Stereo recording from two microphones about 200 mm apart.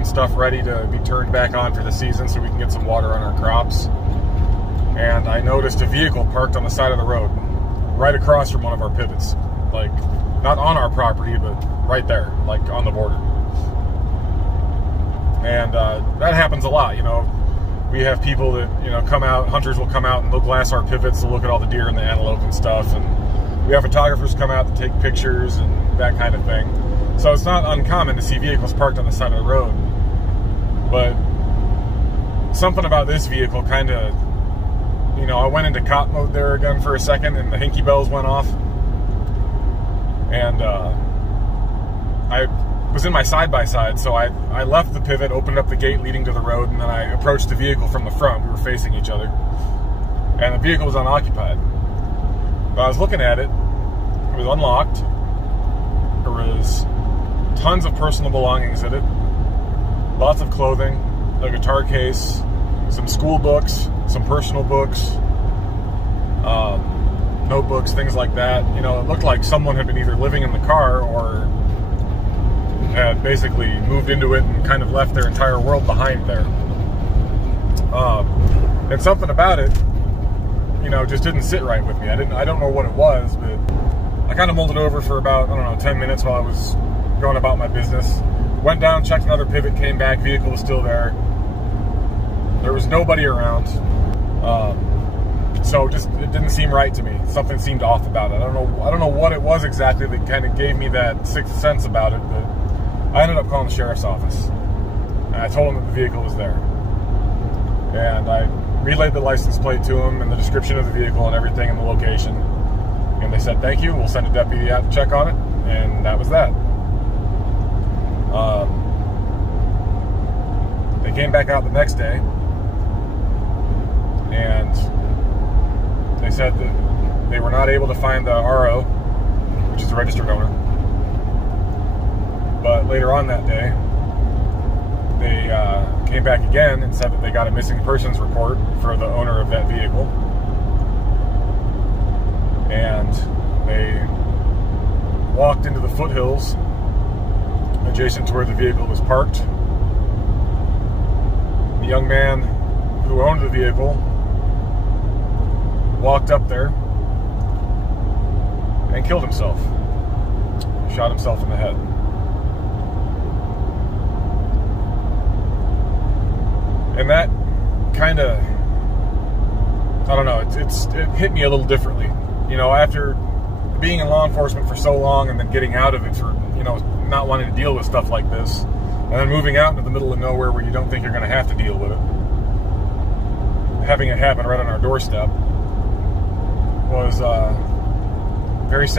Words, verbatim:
stuff ready to be turned back on for the season so we can get some water on our crops. And I noticed a vehicle parked on the side of the road right across from one of our pivots. Like, not on our property, but right there, like on the border. And uh, that happens a lot, you know. We have people that, you know, come out, hunters will come out and they'll glass our pivots to look at all the deer and the antelope and stuff. And we have photographers come out to take pictures and that kind of thing. So it's not uncommon to see vehicles parked on the side of the road. But something about this vehicle kind of, you know, I went into cop mode there again for a second and the hinky bells went off. And uh, I was in my side-by-side, so I, I left the pivot, opened up the gate leading to the road, and then I approached the vehicle from the front. We were facing each other. And the vehicle was unoccupied. But I was looking at it. It was unlocked. There was tons of personal belongings in it. Lots of clothing, a guitar case, some school books, some personal books, um, notebooks, things like that. You know, it looked like someone had been either living in the car or had basically moved into it and kind of left their entire world behind there. Um, and something about it, you know, just didn't sit right with me. I didn't. I don't know what it was, but I kind of mulled it over for about, I don't know, ten minutes while I was going about my business. Went down, checked another pivot, came back, vehicle was still there. There was nobody around. Um, so just, it didn't seem right to me. Something seemed off about it. I don't know, I don't know what it was exactly that kind of gave me that sixth sense about it, but I ended up calling the sheriff's office. And I told him that the vehicle was there. And I relayed the license plate to him and the description of the vehicle and everything and the location. And they said, thank you, we'll send a deputy out to check on it. And that was that. Um, they came back out the next day, and they said that they were not able to find the R O, which is the registered owner. But later on that day, they uh, came back again and said that they got a missing persons report for the owner of that vehicle. And they walked into the foothills adjacent to where the vehicle was parked. The young man who owned the vehicle walked up there and killed himself. Shot himself in the head. And that kind of, I don't know, it's, it's, it hit me a little differently. You know, after being in law enforcement for so long and then getting out of it for, you know, not wanting to deal with stuff like this, and then moving out into the middle of nowhere where you don't think you're going to have to deal with it, having it happen right on our doorstep was uh, very sad.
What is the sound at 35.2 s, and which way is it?
Speech, 10° left (ahead or behind).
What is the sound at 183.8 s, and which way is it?
Speech, 10° left (ahead or behind).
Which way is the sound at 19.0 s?
15° left (ahead or behind).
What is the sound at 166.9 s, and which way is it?
Speech, 10° left (ahead or behind).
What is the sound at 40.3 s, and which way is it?
Speech, 5° left (ahead or behind).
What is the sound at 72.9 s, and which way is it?
Speech, 10° left (ahead or behind).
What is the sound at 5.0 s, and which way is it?
Speech, 10° left (ahead or behind).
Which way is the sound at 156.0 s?
5° left (ahead or behind).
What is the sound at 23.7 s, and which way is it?
Speech, 15° left (ahead or behind).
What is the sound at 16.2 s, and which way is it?
Speech, 10° left (ahead or behind).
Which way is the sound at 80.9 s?
Centre (ahead or behind).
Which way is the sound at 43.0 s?
10° left (ahead or behind).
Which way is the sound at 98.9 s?
10° left (ahead or behind).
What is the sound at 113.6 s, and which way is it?
Speech, 15° left (ahead or behind).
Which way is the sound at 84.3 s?
10° left (ahead or behind).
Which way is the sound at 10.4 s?
15° left (ahead or behind).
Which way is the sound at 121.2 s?
15° left (ahead or behind).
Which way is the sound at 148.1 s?
10° left (ahead or behind).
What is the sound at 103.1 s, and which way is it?
Speech, 10° left (ahead or behind).